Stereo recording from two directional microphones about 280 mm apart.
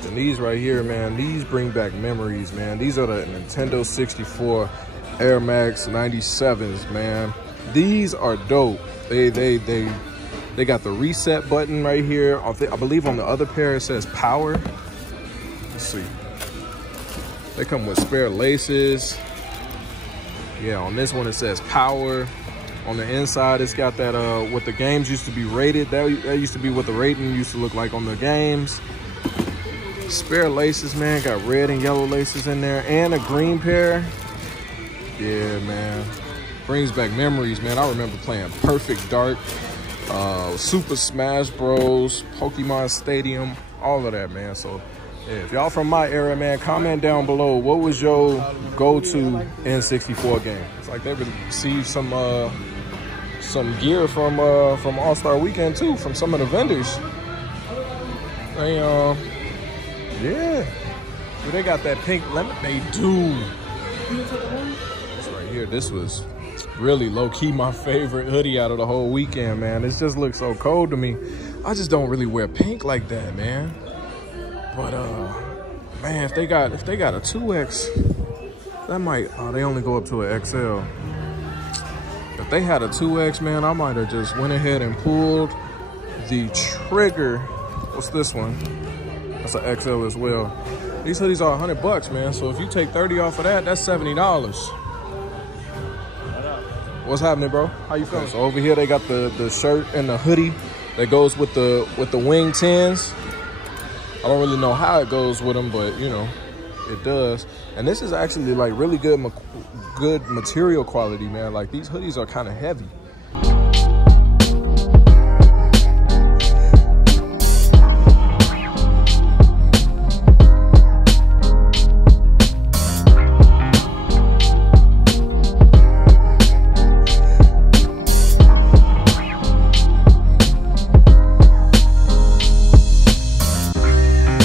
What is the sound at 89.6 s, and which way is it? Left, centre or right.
Speech, centre.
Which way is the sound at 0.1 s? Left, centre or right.
Centre.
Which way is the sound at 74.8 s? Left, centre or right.
Centre.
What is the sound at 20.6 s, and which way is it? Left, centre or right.
Speech, centre.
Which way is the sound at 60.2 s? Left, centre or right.
Centre.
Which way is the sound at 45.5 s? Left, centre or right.
Centre.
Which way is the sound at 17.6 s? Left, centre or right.
Centre.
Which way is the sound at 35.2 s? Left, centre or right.
Centre.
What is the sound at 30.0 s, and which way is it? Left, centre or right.
Speech, centre.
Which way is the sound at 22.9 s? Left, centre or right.
Centre.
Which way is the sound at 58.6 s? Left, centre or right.
Centre.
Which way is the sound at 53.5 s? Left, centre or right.
Centre.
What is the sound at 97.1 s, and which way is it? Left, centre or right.
Speech, centre.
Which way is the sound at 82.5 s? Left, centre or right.
Centre.